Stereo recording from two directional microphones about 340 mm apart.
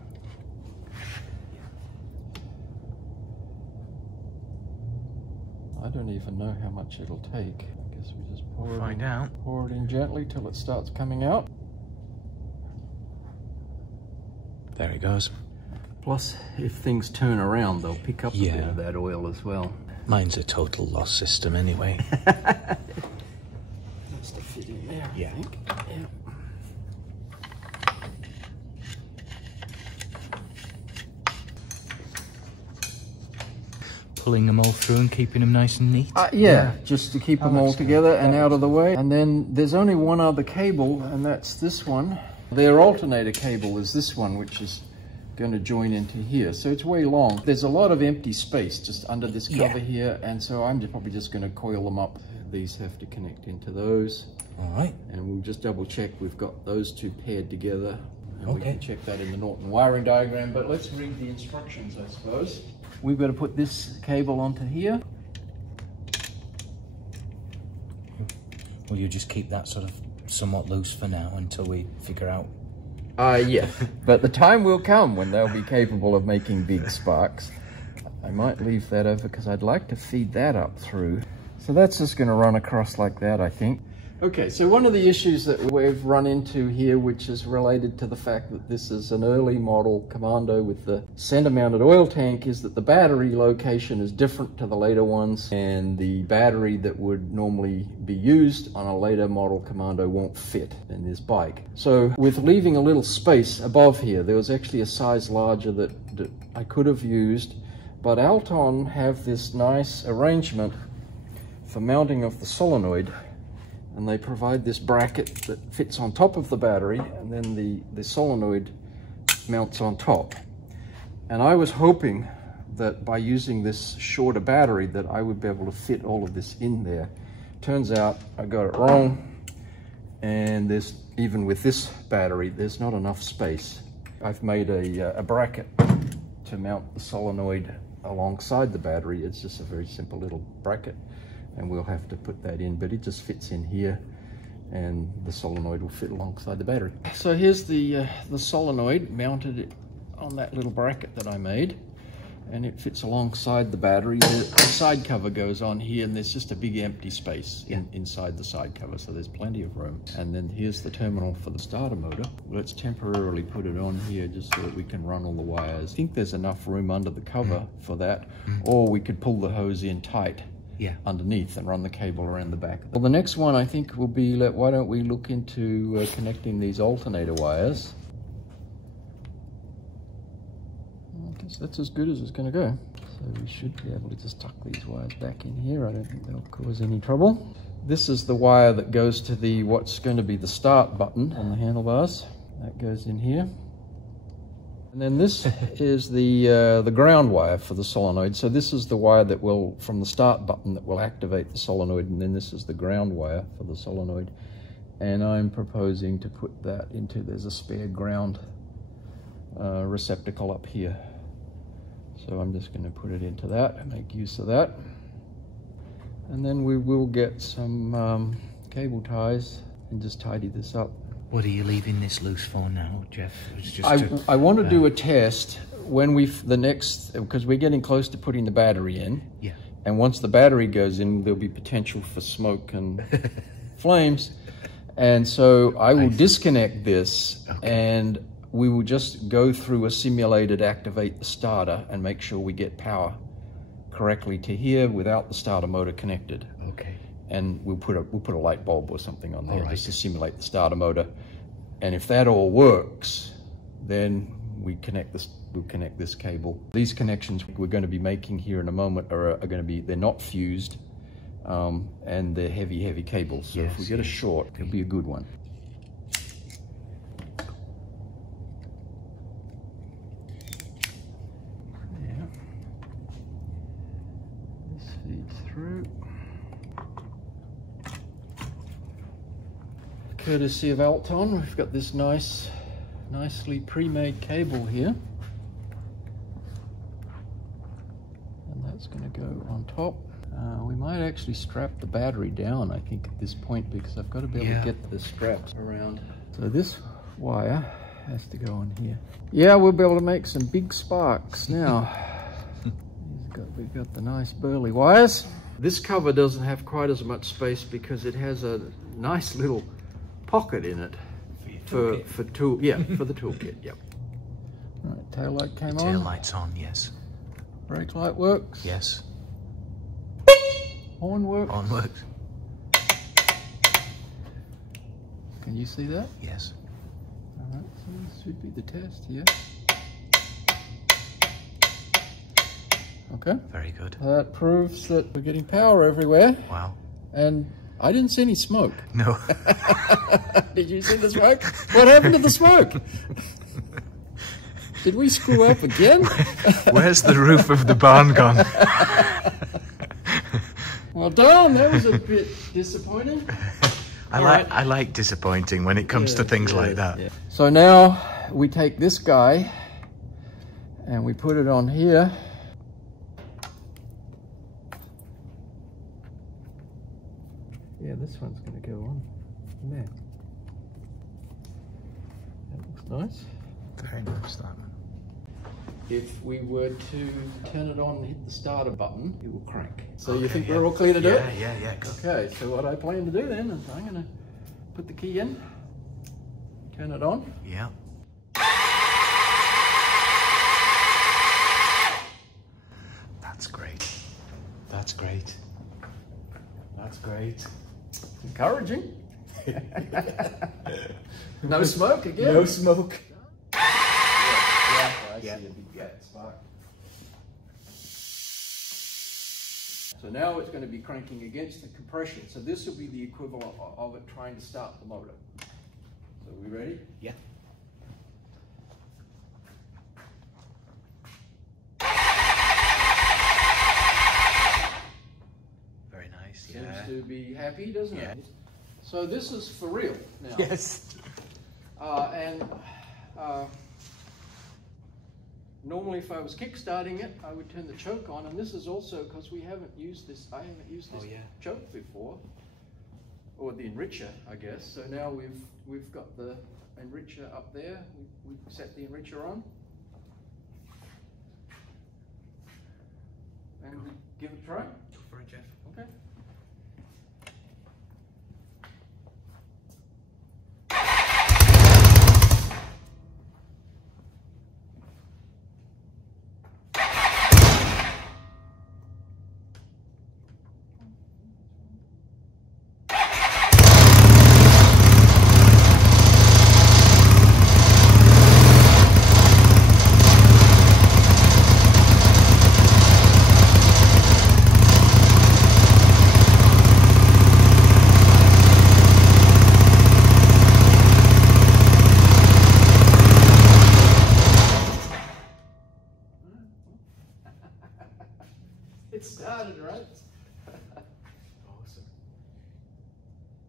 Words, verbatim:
I don't even know how much it'll take. I guess we just pour we'll it find in, out. Pour it in gently till it starts coming out. There it goes. Plus, if things turn around, they'll pick up yeah. a bit of that oil as well. Mine's a total loss system anyway. Must have fit in there, yeah. I think. Yeah. Pulling them all through and keeping them nice and neat? Uh, yeah, yeah, just to keep oh, them all together and out of the way. And then there's only one other cable, and that's this one. Their alternator cable is this one, which is going to join into here. So it's way long. There's a lot of empty space just under this cover yeah. here, and so I'm just probably just going to coil them up. These have to connect into those. All right. And we'll just double check we've got those two paired together. And okay. we can check that in the Norton wiring diagram, but let's read the instructions, I suppose. We've got to put this cable onto here. Will you just keep that sort of somewhat loose for now until we figure out? Uh, yeah, but the time will come when they'll be capable of making big sparks. I might leave that over because I'd like to feed that up through. So that's just going to run across like that, I think. Okay, so one of the issues that we've run into here, which is related to the fact that this is an early model Commando with the center-mounted oil tank, is that the battery location is different to the later ones, and the battery that would normally be used on a later model Commando won't fit in this bike. So with leaving a little space above here, there was actually a size larger that, that I could have used, but Alton have this nice arrangement for mounting of the solenoid. And they provide this bracket that fits on top of the battery, and then the, the solenoid mounts on top. And I was hoping that by using this shorter battery that I would be able to fit all of this in there. Turns out I got it wrong, and there's, even with this battery, there's not enough space. I've made a, a bracket to mount the solenoid alongside the battery. It's just a very simple little bracket, and we'll have to put that in, but it just fits in here, and the solenoid will fit alongside the battery. So here's the uh, the solenoid mounted on that little bracket that I made, and it fits alongside the battery. The, the side cover goes on here, and there's just a big empty space in, inside the side cover, so there's plenty of room. And then here's the terminal for the starter motor. Let's temporarily put it on here just so that we can run all the wires. I think there's enough room under the cover mm. for that, mm. or we could pull the hose in tight Yeah. underneath and run the cable around the back. Well, the next one I think will be, let, why don't we look into uh, connecting these alternator wires. I guess that's as good as it's going to go. So we should be able to just tuck these wires back in here. I don't think they'll cause any trouble. This is the wire that goes to the what's going to be the start button on the handlebars. That goes in here. And then this is the uh, the ground wire for the solenoid. So this is the wire that will, from the start button, that will activate the solenoid, and then this is the ground wire for the solenoid. And I'm proposing to put that into, there's a spare ground uh, receptacle up here. So I'm just going to put it into that and make use of that. And then we will get some um, cable ties and just tidy this up. What are you leaving this loose for now, Jeff? It's just I, to, I want to uh, do a test when we the next, because we're getting close to putting the battery in. Yeah. And once the battery goes in, there'll be potential for smoke and flames. And so I will I disconnect this, okay. and we will just go through a simulated activate the starter and make sure we get power correctly to here without the starter motor connected. Okay. And we'll put a we'll put a light bulb or something on there right. just to simulate the starter motor. And if that all works, then we connect this. We'll connect this cable. These connections we're going to be making here in a moment are, are going to be they're not fused. um, and they're heavy, heavy cables. So yes, if we get yes. a short, it'll be a good one. Yeah. This feeds through. Courtesy of Alton, we've got this nice, nicely pre-made cable here. And that's going to go on top. Uh, we might actually strap the battery down, I think, at this point, because I've got to be able yeah. to get the straps around. So this wire has to go on here. Yeah, we'll be able to make some big sparks now. got, we've got the nice burly wires. This cover doesn't have quite as much space because it has a nice little pocket in it for for, for tool yeah for the toolkit. Yep. Right, tail light came the on. Tail light's on, yes. Brake light works. Yes. Horn works. Horn works. Can you see that? Yes. All right, so this should be the test here. Okay. Very good. That proves that we're getting power everywhere. Wow. And I didn't see any smoke. No. Did you see the smoke? What happened to the smoke? Did we screw up again? Where's the roof of the barn gone? Well done, that was a bit disappointing. I All like right. I like disappointing when it comes yeah, to things yeah, like that. Yeah. So now we take this guy and we put it on here. Yeah, this one's going to go on there. That looks nice. Very nice, that. If we were to turn it on and hit the starter button, it will crank. So okay, you think yeah. we're all clear to do yeah, it? Yeah, yeah, yeah. Okay, so what I plan to do then is I'm going to put the key in, turn it on. Yeah. That's great. That's great. That's great. Encouraging. No smoke again. No smoke. Yeah, yeah, I yeah. see a big fat spark. So now it's going to be cranking against the compression. So this will be the equivalent of it trying to start the motor. So are we ready? Yeah. Very nice. Seems yeah. to be happy, doesn't yeah. it? So this is for real now. Yes. Uh, and uh, normally if I was kick-starting it, I would turn the choke on, and this is also because we haven't used this, I haven't used this oh, yeah. choke before, or the enricher, I guess. So now we've we've got the enricher up there. We, we've set the enricher on. And cool. give it a try. Go for it, Jeff. Okay. It started, right? Awesome.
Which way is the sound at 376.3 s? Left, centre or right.
Right.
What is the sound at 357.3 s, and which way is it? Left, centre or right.
Speech, centre.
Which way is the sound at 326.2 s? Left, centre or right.
Centre.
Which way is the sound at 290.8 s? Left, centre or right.
Centre.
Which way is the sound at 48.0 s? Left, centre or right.
Centre.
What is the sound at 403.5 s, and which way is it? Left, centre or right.
Drill, centre.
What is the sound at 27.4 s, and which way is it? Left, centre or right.
Typing, centre.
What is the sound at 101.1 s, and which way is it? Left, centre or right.
Speech, centre.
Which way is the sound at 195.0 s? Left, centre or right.
Centre.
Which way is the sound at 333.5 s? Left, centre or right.
Centre.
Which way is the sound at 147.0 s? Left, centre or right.
Centre.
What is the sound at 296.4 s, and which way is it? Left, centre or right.
Speech, centre.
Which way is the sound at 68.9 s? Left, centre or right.
Right.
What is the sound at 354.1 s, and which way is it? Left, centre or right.
A man's voice, centre.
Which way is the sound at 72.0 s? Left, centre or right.
Centre.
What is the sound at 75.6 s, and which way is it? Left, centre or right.
A man's voice, right.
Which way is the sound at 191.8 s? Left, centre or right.
Centre.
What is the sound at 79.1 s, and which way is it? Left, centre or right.
Speech, centre.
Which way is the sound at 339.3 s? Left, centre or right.
Left.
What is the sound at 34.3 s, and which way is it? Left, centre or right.
Speech, left.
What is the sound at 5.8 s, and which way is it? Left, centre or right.
Speech, centre.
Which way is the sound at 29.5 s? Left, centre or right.
Centre.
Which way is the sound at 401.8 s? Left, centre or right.
Centre.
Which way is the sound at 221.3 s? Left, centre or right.
Left.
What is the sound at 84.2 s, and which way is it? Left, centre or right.
Speech, right.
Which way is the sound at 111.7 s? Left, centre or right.
Centre.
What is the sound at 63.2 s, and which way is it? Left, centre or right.
A man's voice, centre.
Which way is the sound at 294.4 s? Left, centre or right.
Left.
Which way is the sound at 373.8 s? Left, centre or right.
Centre.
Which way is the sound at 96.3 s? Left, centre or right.
Centre.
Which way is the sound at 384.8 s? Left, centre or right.
Centre.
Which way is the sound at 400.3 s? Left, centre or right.
Centre.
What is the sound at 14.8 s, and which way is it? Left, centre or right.
Speech, centre.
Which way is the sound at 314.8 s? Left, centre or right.
Centre.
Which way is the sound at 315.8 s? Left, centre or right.
Centre.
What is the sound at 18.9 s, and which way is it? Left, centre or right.
Speech, centre.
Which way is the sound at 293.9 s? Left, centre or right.
Centre.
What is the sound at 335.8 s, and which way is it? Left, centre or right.
Speech, left.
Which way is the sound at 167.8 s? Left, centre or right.
Centre.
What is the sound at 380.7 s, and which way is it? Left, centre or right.
Speech, centre.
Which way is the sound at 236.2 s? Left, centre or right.
Centre.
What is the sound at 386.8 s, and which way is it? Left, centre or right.
Cough, centre.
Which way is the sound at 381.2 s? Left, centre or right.
Centre.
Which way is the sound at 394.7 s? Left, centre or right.
Centre.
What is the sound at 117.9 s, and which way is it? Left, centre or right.
Speech, centre.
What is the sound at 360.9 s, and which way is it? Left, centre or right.
Speech, centre.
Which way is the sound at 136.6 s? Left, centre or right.
Centre.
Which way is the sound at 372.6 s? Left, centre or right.
Centre.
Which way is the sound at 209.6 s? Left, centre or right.
Centre.